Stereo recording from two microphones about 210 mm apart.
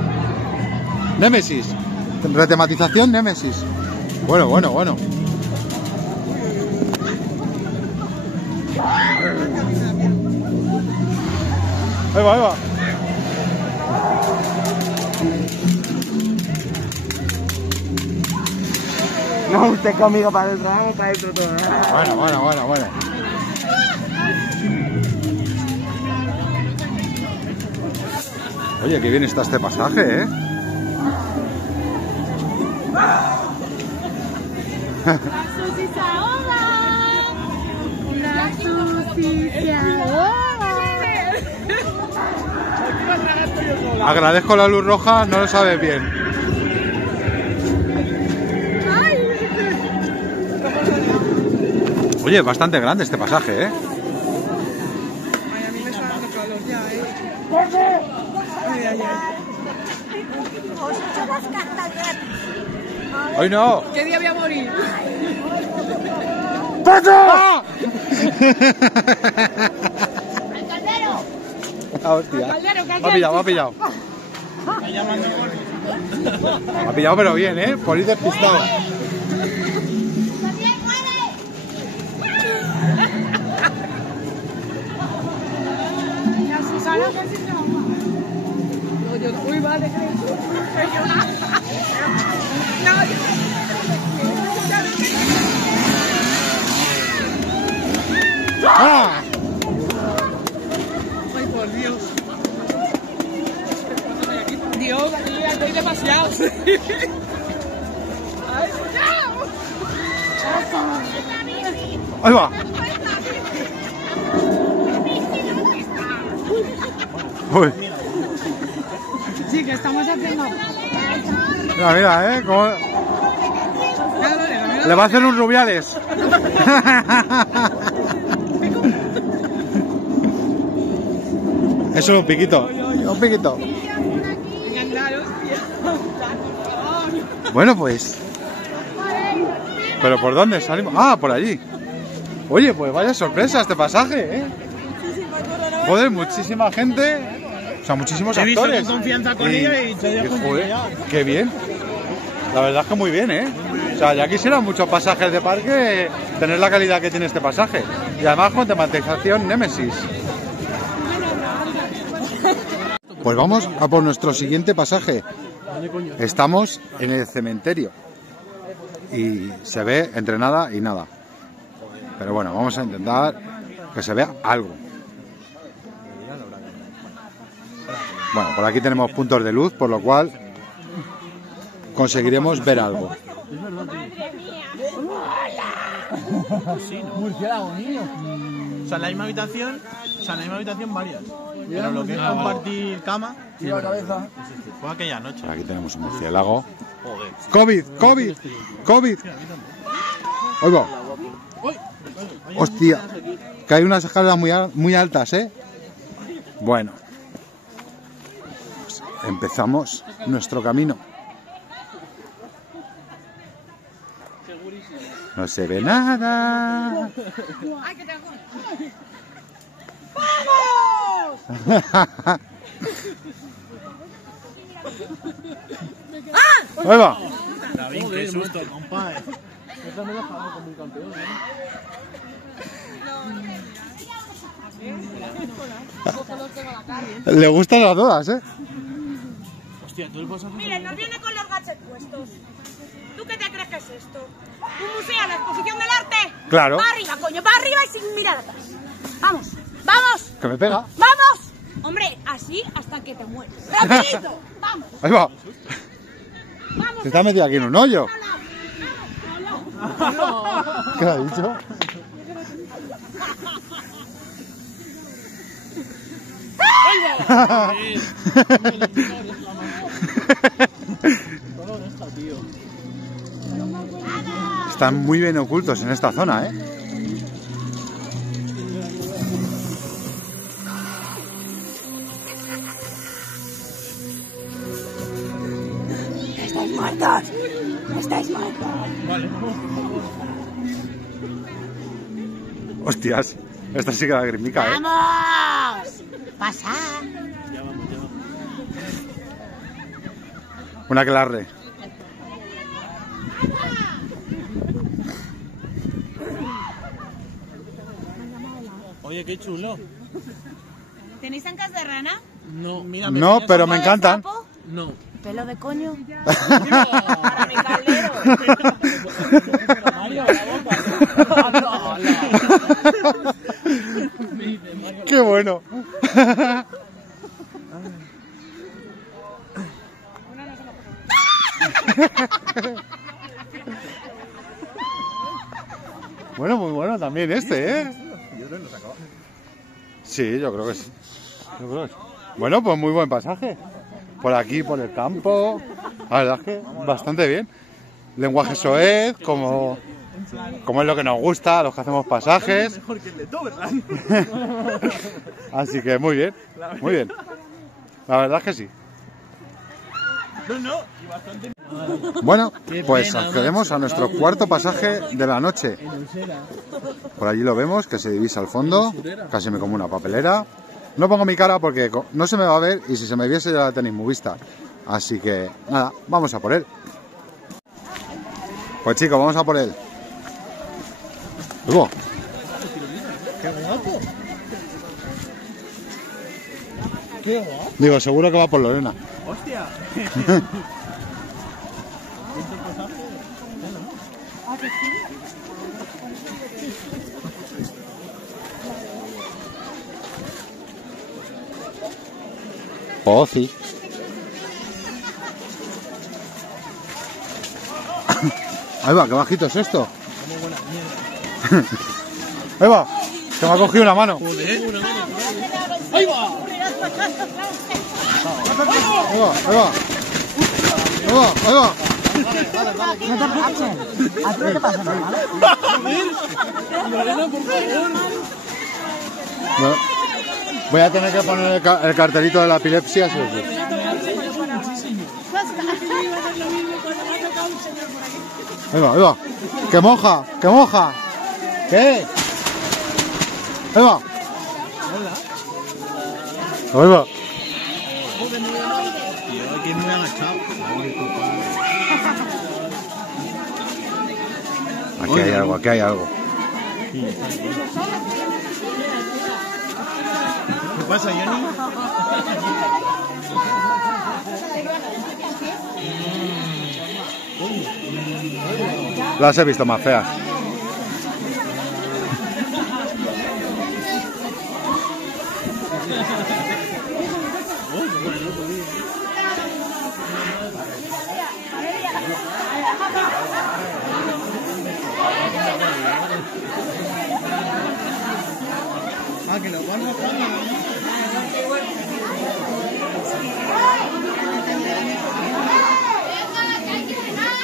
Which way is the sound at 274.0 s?
Centre (ahead or behind).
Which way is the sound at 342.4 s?
Centre (ahead or behind).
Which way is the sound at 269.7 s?
Centre (ahead or behind).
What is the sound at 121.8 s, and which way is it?
Speech, 10° left (ahead or behind).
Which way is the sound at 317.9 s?
10° left (ahead or behind).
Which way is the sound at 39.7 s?
45° right (ahead or behind).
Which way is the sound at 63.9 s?
55° right (ahead or behind).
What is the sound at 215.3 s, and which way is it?
Speech, 10° left (ahead or behind).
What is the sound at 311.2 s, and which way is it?
A woman's voice, 40° left (ahead or behind).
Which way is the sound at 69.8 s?
35° left (ahead or behind).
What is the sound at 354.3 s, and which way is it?
Speech, 15° left (ahead or behind).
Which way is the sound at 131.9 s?
40° left (ahead or behind).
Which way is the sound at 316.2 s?
15° left (ahead or behind).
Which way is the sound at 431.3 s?
20° left (ahead or behind).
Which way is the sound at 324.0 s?
55° right (ahead or behind).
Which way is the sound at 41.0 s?
45° right (ahead or behind).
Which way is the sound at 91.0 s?
55° left (ahead or behind).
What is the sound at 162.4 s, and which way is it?
Chatter, 45° right (ahead or behind).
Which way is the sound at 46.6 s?
40° left (ahead or behind).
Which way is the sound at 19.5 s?
5° left (ahead or behind).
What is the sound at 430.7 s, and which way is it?
A man's voice, 30° left (ahead or behind).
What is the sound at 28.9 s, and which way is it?
Speech, 30° left (ahead or behind).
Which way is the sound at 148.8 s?
55° left (ahead or behind).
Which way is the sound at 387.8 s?
45° left (ahead or behind).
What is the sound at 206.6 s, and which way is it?
A man's voice, 10° left (ahead or behind).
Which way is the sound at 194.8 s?
5° left (ahead or behind).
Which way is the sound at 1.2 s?
35° left (ahead or behind).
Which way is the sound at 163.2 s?
25° left (ahead or behind).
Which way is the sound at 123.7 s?
50° left (ahead or behind).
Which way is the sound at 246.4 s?
10° left (ahead or behind).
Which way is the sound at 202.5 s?
15° left (ahead or behind).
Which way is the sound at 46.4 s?
15° left (ahead or behind).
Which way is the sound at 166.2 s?
10° left (ahead or behind).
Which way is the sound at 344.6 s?
10° right (ahead or behind).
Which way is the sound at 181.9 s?
35° left (ahead or behind).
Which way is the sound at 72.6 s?
40° left (ahead or behind).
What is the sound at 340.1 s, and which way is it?
Speech, centre (ahead or behind).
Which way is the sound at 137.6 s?
Centre (ahead or behind).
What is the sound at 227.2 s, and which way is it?
Speech, 45° right (ahead or behind).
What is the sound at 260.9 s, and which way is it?
Speech, 20° left (ahead or behind).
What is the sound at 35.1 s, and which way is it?
Speech, 15° left (ahead or behind).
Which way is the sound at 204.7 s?
35° left (ahead or behind).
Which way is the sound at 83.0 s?
40° right (ahead or behind).